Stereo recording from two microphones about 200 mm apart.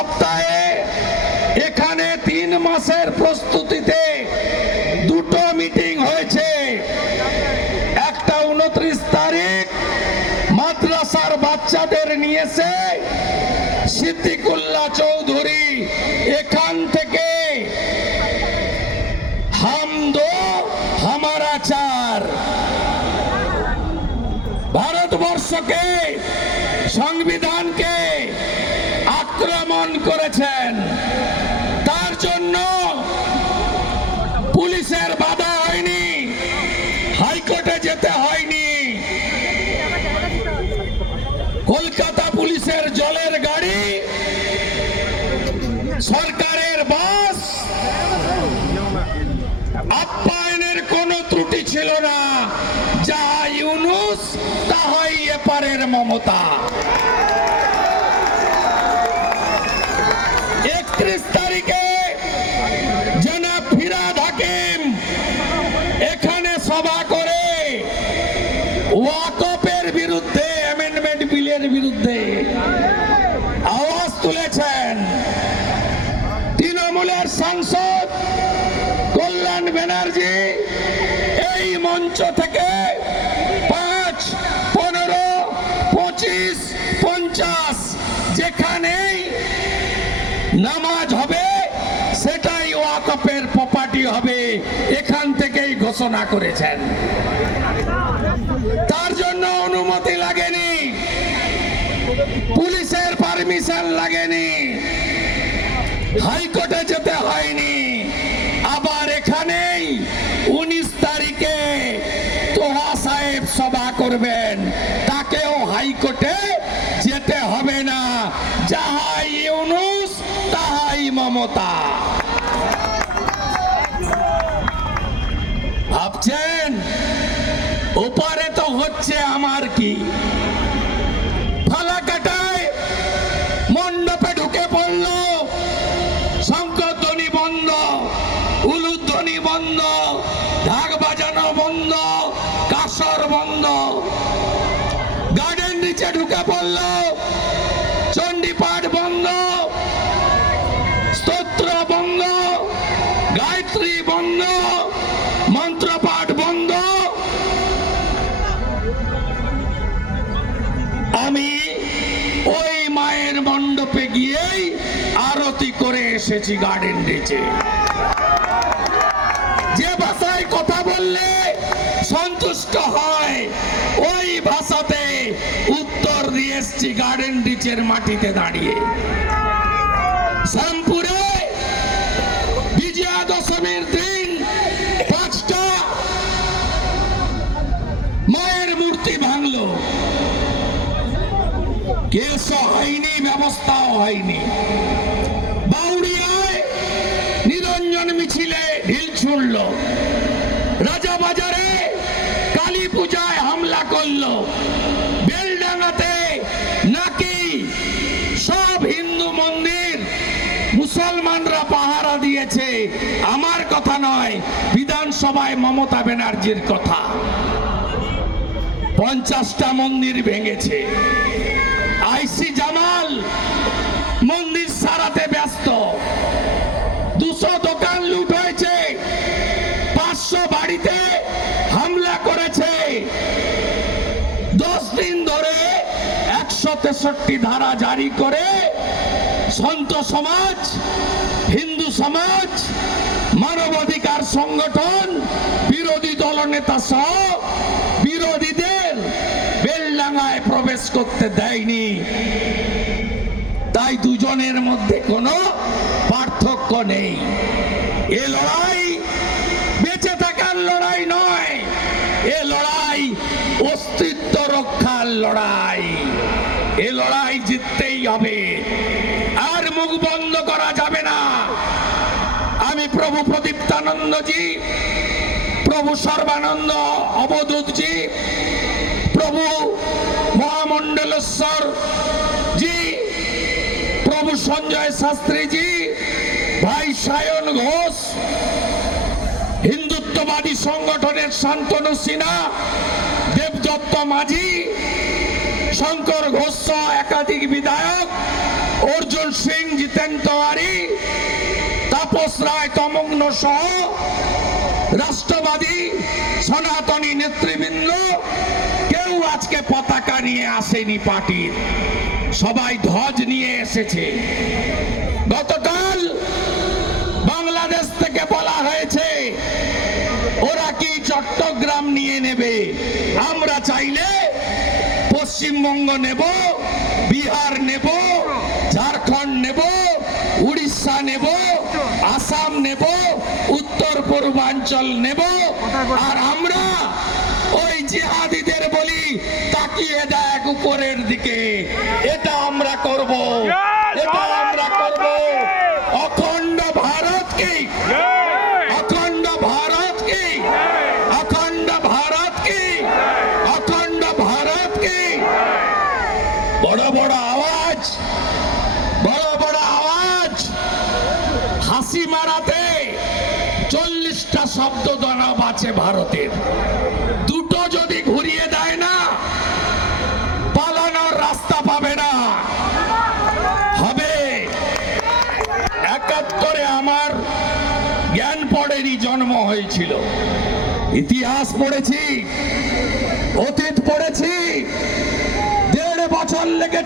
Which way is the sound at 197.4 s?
55° right (ahead or behind).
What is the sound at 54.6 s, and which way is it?
Music, 55° right (ahead or behind).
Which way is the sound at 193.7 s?
65° right (ahead or behind).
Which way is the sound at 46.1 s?
55° right (ahead or behind).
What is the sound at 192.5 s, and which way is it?
Music, 55° right (ahead or behind).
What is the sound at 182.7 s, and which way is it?
Music, 55° right (ahead or behind).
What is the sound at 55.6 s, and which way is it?
A man's voice, 60° right (ahead or behind).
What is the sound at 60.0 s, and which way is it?
Run, 55° right (ahead or behind).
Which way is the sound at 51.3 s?
50° right (ahead or behind).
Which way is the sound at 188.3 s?
55° right (ahead or behind).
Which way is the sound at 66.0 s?
50° right (ahead or behind).